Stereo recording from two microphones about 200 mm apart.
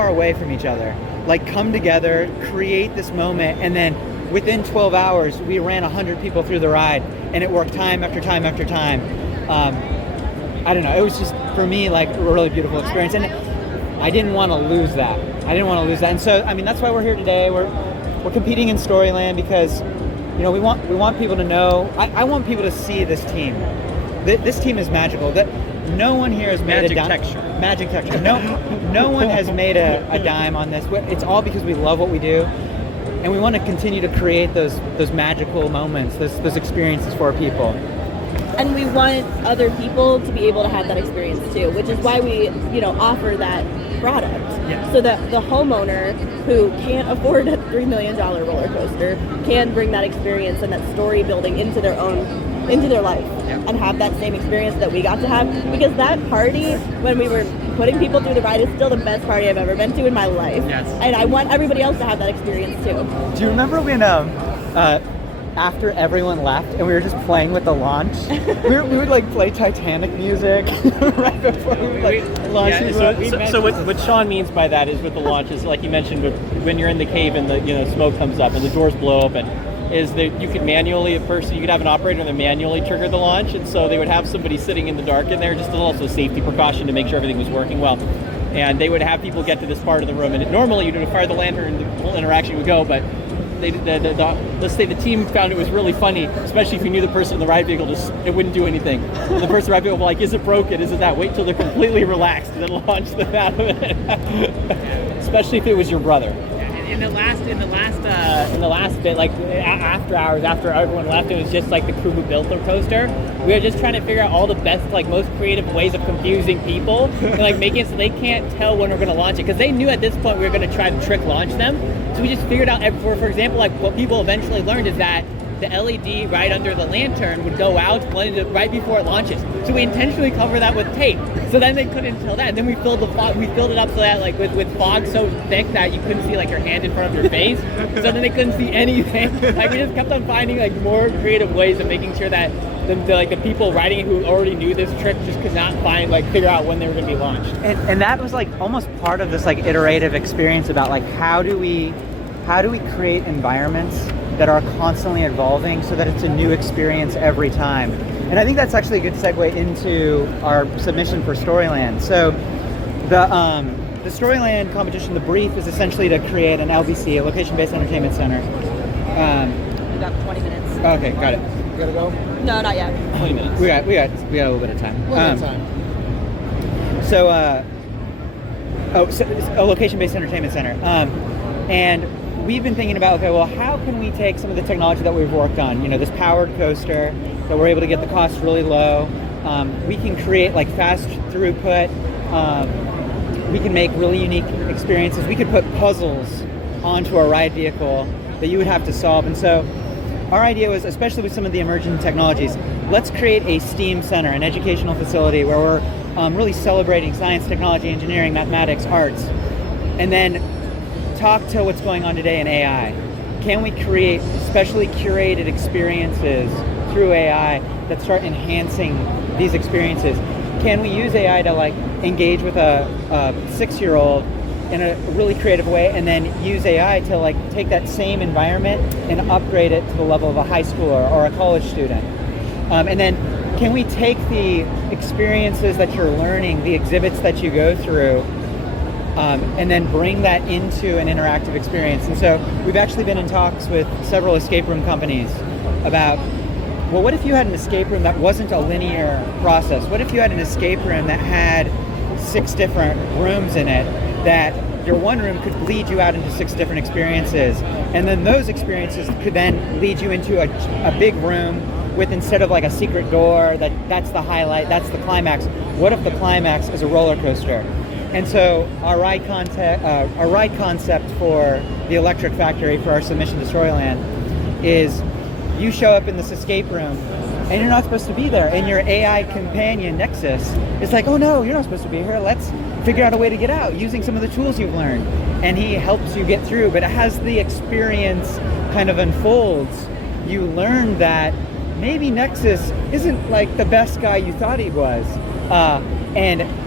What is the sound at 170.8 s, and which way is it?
Speech, 40° left (ahead or behind).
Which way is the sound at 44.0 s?
40° left (ahead or behind).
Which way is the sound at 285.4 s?
45° left (ahead or behind).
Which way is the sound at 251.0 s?
45° left (ahead or behind).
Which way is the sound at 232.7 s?
40° left (ahead or behind).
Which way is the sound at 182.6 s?
40° left (ahead or behind).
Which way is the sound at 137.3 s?
35° left (ahead or behind).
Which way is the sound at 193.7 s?
35° left (ahead or behind).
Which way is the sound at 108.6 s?
30° left (ahead or behind).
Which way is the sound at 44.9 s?
35° left (ahead or behind).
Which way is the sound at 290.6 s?
35° left (ahead or behind).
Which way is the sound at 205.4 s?
35° left (ahead or behind).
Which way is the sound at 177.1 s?
40° left (ahead or behind).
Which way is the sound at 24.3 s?
35° left (ahead or behind).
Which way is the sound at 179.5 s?
40° left (ahead or behind).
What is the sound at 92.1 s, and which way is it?
Speech, 40° left (ahead or behind).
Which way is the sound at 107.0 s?
55° right (ahead or behind).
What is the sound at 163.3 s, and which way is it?
Speech, 40° left (ahead or behind).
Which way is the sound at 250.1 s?
40° left (ahead or behind).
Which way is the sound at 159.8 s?
20° left (ahead or behind).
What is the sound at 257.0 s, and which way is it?
Speech, 40° left (ahead or behind).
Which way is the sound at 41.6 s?
35° left (ahead or behind).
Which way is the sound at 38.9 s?
40° left (ahead or behind).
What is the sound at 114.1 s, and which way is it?
Speech, 40° left (ahead or behind).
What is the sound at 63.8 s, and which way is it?
Speech, 10° left (ahead or behind).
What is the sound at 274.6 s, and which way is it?
Speech, 40° left (ahead or behind).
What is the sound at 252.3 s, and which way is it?
Speech, 40° left (ahead or behind).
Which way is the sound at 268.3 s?
40° left (ahead or behind).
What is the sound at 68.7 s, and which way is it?
Speech, 25° left (ahead or behind).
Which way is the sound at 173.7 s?
40° left (ahead or behind).